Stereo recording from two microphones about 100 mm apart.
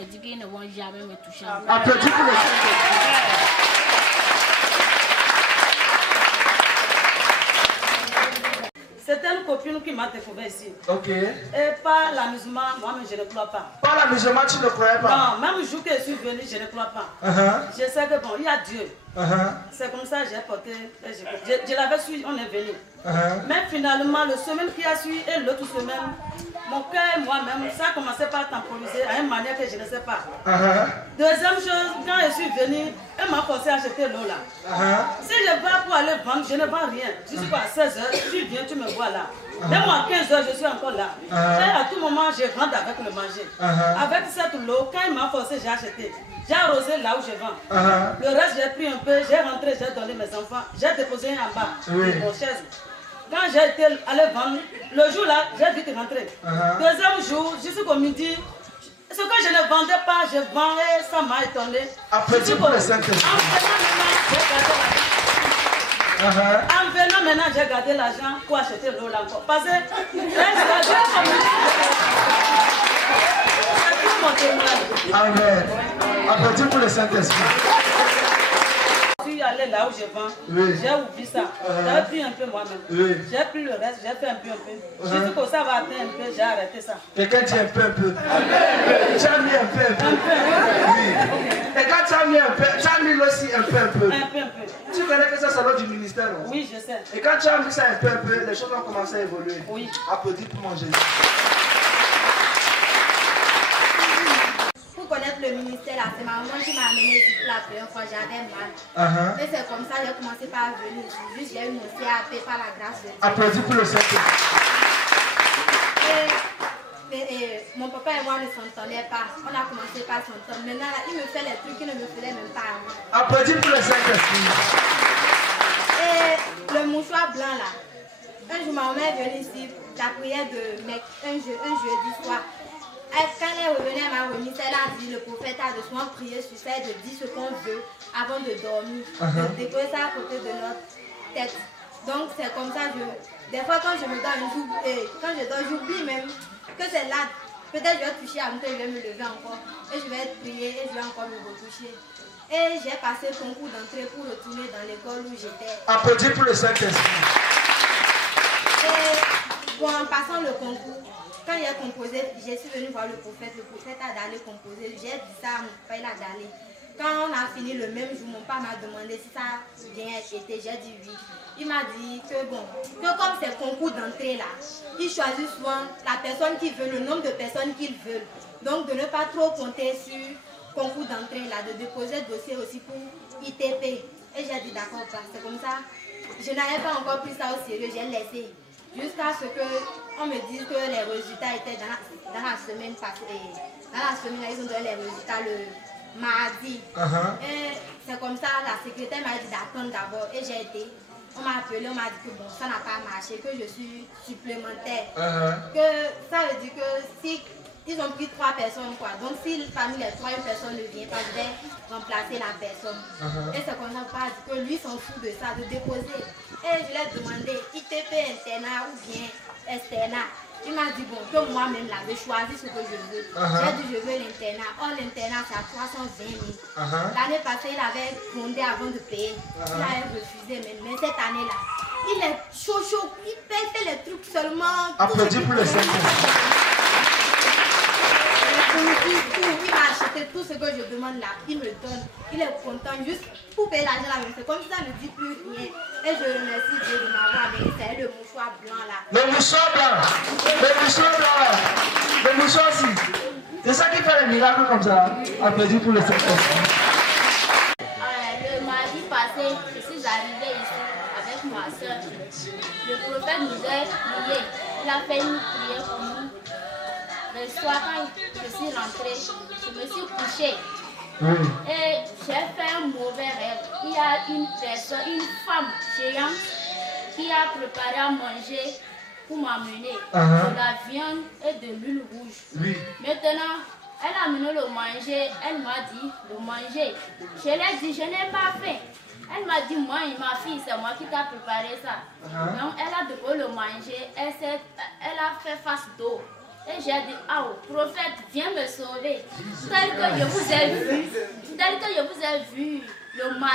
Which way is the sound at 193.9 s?
Centre (ahead or behind).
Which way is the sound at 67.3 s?
Centre (ahead or behind).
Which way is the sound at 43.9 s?
Centre (ahead or behind).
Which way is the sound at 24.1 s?
Centre (ahead or behind).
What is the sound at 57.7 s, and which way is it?
A woman's voice, centre (ahead or behind).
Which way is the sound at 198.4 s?
Centre (ahead or behind).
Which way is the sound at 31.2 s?
Centre (ahead or behind).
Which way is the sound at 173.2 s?
Centre (ahead or behind).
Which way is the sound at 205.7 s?
Centre (ahead or behind).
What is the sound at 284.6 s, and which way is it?
A woman's voice, centre (ahead or behind).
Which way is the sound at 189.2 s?
Centre (ahead or behind).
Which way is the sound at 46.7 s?
Centre (ahead or behind).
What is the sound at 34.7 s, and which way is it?
Speech, 35° left (ahead or behind).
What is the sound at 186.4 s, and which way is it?
A woman's voice, centre (ahead or behind).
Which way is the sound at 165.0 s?
Centre (ahead or behind).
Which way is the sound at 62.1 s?
35° left (ahead or behind).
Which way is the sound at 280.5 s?
Centre (ahead or behind).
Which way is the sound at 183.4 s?
Centre (ahead or behind).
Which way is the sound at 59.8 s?
Centre (ahead or behind).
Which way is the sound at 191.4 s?
Centre (ahead or behind).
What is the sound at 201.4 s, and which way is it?
A woman's voice, centre (ahead or behind).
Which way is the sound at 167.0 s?
Centre (ahead or behind).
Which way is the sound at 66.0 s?
40° right (ahead or behind).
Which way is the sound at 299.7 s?
Centre (ahead or behind).